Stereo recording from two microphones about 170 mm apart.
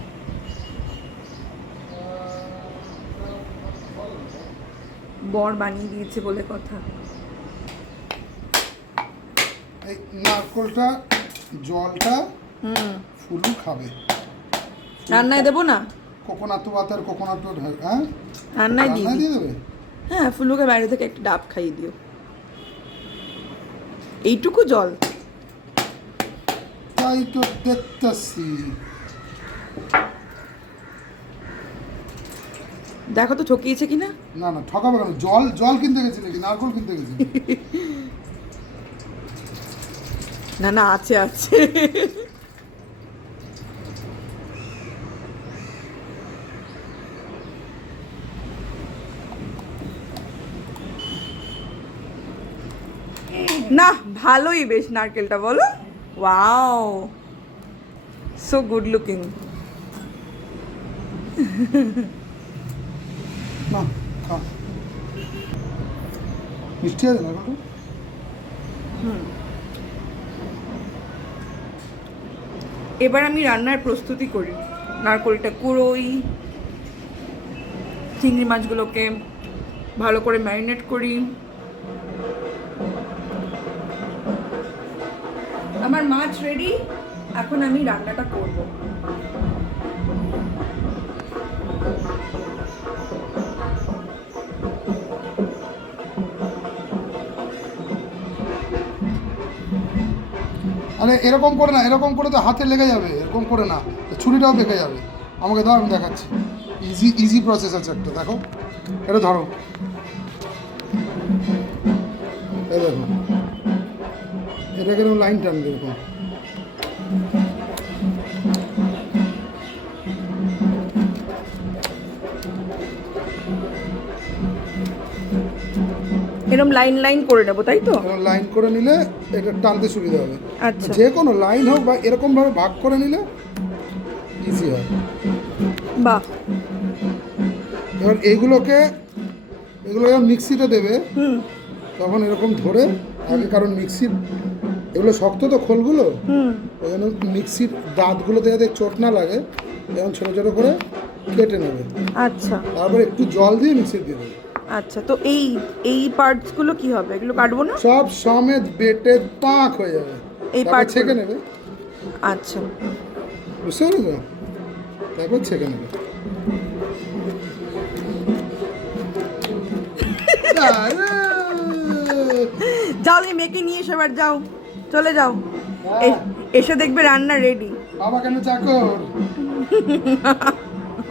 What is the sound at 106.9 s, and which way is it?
A woman's voice, centre (ahead or behind).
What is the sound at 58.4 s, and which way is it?
A woman's voice, 15° left (ahead or behind).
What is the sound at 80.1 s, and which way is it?
A woman's voice, 10° right (ahead or behind).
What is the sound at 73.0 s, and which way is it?
A woman's voice, 15° right (ahead or behind).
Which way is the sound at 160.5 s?
10° left (ahead or behind).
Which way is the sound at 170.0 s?
25° left (ahead or behind).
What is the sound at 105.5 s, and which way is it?
A man's voice, 25° left (ahead or behind).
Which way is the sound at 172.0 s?
20° left (ahead or behind).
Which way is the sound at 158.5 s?
70° right (ahead or behind).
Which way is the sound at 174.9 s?
15° left (ahead or behind).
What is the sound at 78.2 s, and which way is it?
A woman's voice, 15° right (ahead or behind).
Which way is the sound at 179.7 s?
5° left (ahead or behind).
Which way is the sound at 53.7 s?
15° left (ahead or behind).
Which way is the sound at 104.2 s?
30° left (ahead or behind).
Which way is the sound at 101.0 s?
30° left (ahead or behind).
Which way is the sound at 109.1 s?
5° left (ahead or behind).